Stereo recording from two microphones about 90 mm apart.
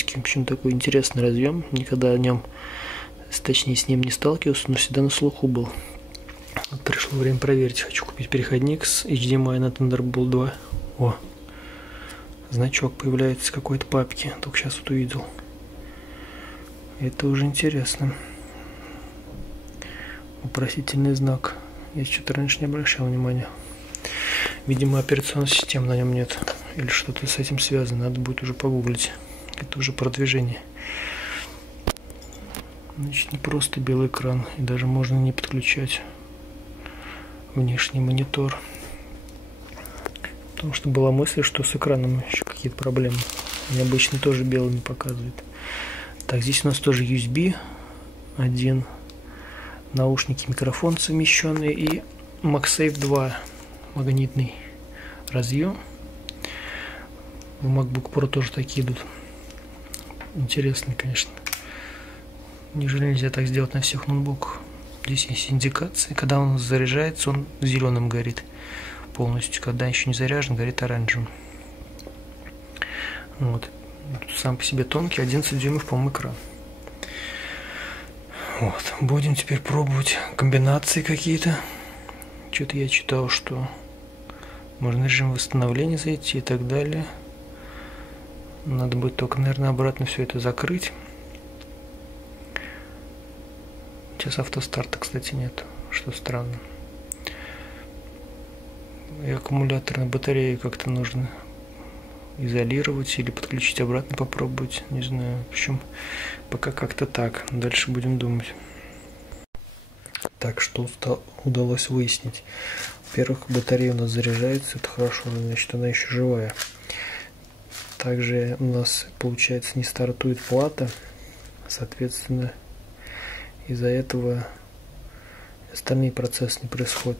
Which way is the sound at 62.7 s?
10° right (ahead or behind).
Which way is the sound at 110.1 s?
30° left (ahead or behind).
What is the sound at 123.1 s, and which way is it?
Sniff, 30° left (ahead or behind).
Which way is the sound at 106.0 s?
10° right (ahead or behind).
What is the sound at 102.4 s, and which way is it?
Speech, 10° right (ahead or behind).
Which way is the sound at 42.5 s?
25° left (ahead or behind).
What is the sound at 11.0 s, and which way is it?
Speech, 20° left (ahead or behind).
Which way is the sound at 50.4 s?
20° left (ahead or behind).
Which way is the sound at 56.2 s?
15° right (ahead or behind).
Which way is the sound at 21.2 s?
40° left (ahead or behind).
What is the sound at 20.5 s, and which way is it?
Speech, 35° left (ahead or behind).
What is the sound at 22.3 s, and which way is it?
Speech, 20° left (ahead or behind).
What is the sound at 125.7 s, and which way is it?
Speech, 30° left (ahead or behind).